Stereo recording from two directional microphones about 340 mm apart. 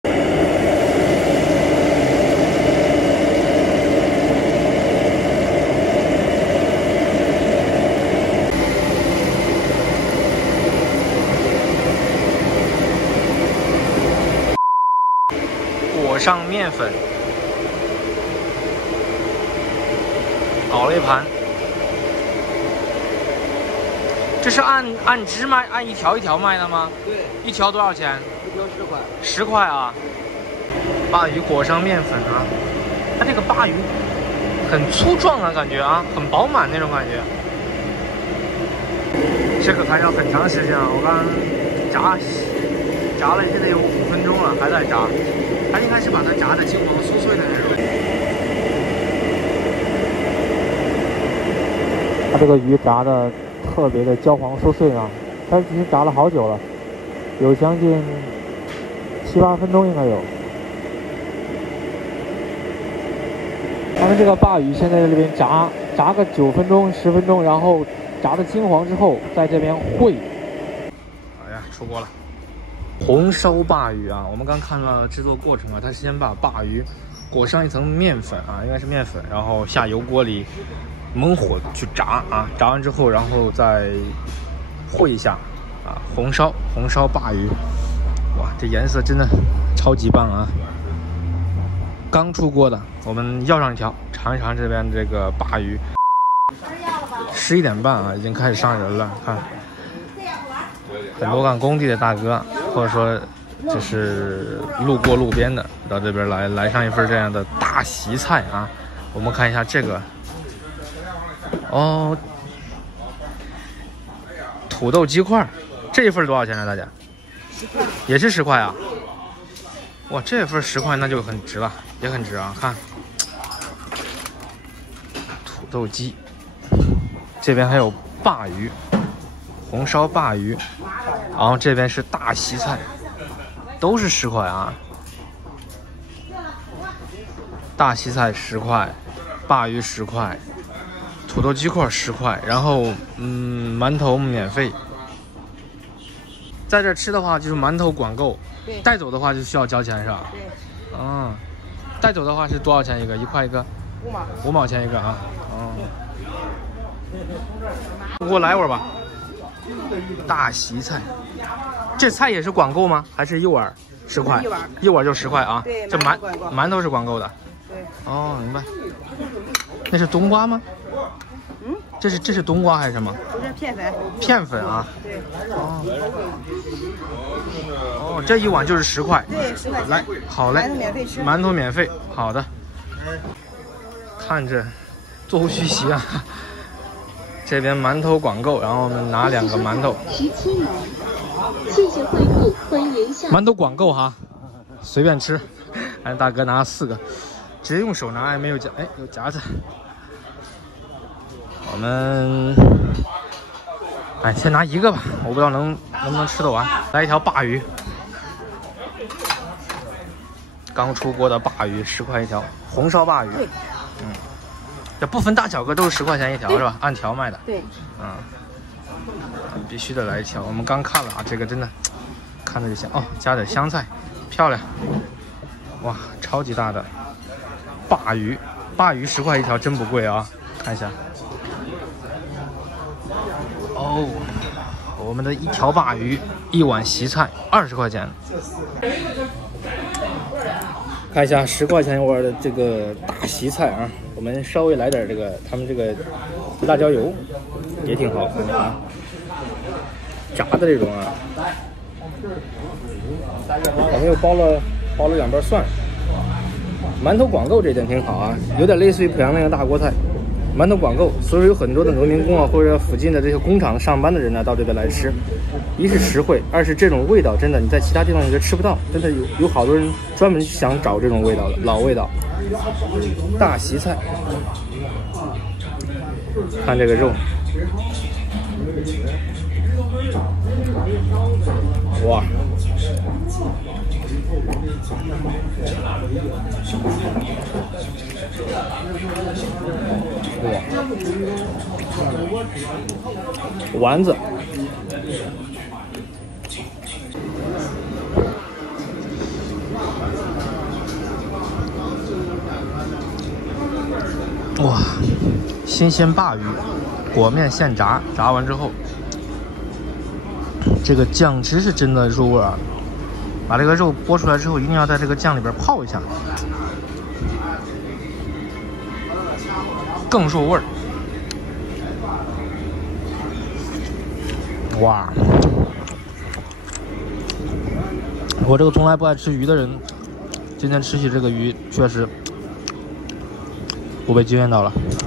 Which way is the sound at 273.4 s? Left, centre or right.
Centre.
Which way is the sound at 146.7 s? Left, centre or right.
Centre.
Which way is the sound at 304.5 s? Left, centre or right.
Centre.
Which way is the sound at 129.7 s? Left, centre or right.
Centre.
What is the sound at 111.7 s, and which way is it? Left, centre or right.
Speech, centre.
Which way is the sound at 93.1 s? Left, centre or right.
Centre.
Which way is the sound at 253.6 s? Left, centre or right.
Centre.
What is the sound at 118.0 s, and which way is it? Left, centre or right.
Speech, centre.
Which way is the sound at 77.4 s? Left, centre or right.
Centre.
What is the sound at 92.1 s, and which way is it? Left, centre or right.
A man's voice, right.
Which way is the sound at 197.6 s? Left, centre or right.
Centre.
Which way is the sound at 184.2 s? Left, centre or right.
Centre.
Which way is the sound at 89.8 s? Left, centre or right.
Right.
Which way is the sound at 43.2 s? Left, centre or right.
Centre.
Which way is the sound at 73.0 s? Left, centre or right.
Centre.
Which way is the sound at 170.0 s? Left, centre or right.
Centre.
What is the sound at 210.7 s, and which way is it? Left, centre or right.
Speech, centre.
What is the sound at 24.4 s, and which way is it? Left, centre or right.
Speech, centre.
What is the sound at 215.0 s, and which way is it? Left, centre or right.
Speech, centre.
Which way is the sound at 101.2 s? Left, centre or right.
Centre.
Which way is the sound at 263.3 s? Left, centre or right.
Centre.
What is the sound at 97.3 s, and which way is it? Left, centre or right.
A man's voice, centre.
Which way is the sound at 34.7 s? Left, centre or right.
Centre.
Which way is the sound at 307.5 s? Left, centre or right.
Centre.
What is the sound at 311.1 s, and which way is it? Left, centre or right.
Speech, centre.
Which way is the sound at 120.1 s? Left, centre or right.
Centre.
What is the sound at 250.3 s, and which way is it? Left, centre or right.
Speech, centre.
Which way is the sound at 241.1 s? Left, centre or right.
Centre.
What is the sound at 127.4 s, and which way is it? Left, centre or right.
Speech, centre.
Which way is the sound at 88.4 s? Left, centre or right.
Centre.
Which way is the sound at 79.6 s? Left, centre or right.
Centre.